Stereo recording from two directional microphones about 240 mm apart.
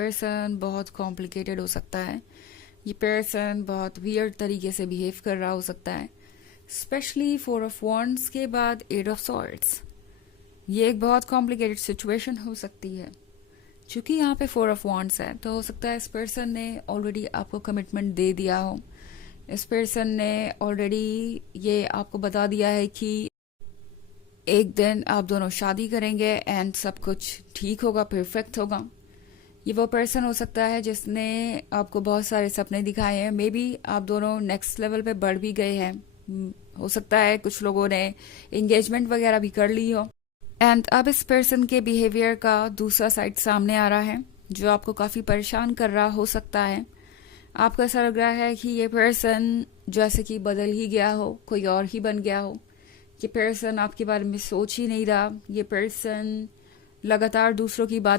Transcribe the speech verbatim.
Person बहुत complicated हो सकता है, ये पर्सन बहुत वियर्ड तरीके से बिहेव कर रहा हो सकता है, स्पेशली फोर ऑफ वॉन्ड्स के बाद एट ऑफ सॉर्ड्स। ये एक बहुत कॉम्प्लिकेटेड सिचुएशन हो सकती है। चूंकि यहाँ पे फोर ऑफ वॉन्ड्स है तो हो सकता है इस पर्सन ने ऑलरेडी आपको कमिटमेंट दे दिया हो, इस पर्सन ने ऑलरेडी ये आपको बता दिया है कि एक दिन आप दोनों शादी करेंगे एंड सब कुछ ठीक होगा, परफेक्ट होगा। ये वो पर्सन हो सकता है जिसने आपको बहुत सारे सपने दिखाए हैं, मे बी आप दोनों नेक्स्ट लेवल पे बढ़ भी गए हैं, हो सकता है कुछ लोगों ने एंगेजमेंट वगैरह भी कर ली हो। एंड अब इस पर्सन के बिहेवियर का दूसरा साइड सामने आ रहा है जो आपको काफी परेशान कर रहा हो सकता है। आपको ऐसा लग रहा है कि ये पर्सन जैसे कि बदल ही गया हो, कोई और ही बन गया हो, ये पर्सन आपके बारे में सोच ही नहीं रहा, ये पर्सन लगातार दूसरों की बात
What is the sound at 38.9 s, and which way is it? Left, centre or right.
A woman's voice, left.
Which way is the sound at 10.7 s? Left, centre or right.
Left.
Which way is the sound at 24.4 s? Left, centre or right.
Left.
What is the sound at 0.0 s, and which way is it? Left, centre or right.
Speech, left.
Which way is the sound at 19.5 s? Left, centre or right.
Left.